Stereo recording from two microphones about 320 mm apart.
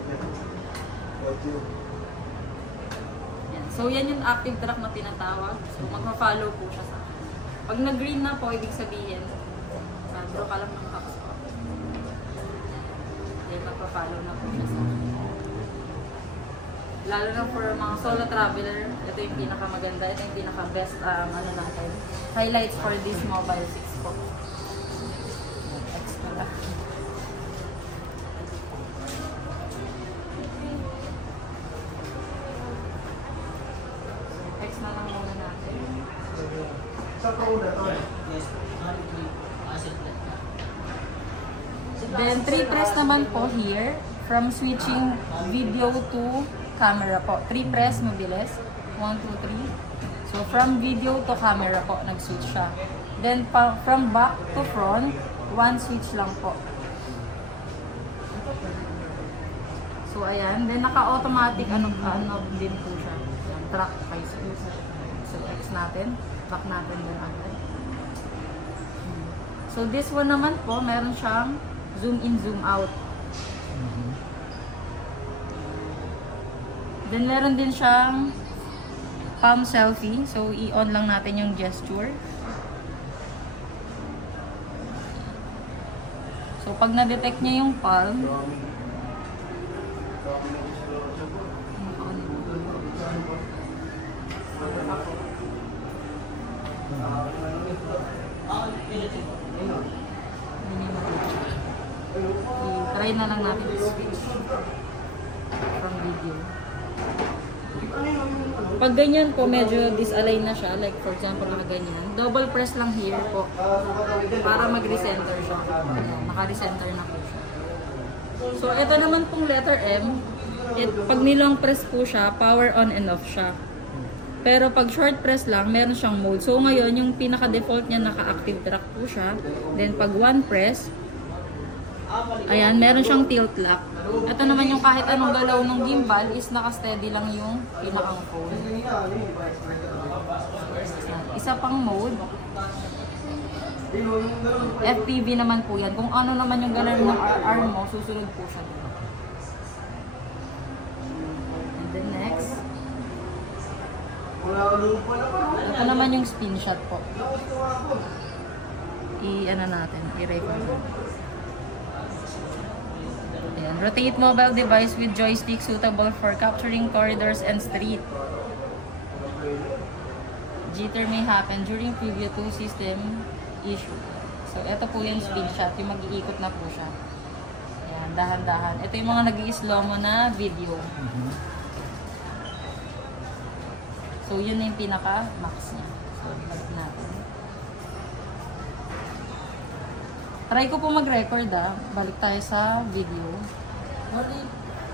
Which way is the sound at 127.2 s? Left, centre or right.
Centre.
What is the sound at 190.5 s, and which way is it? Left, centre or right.
A woman's voice, centre.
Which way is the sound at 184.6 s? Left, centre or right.
Centre.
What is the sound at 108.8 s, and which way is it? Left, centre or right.
A woman's voice, centre.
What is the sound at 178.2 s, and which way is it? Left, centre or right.
A woman's voice, centre.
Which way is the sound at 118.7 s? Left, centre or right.
Centre.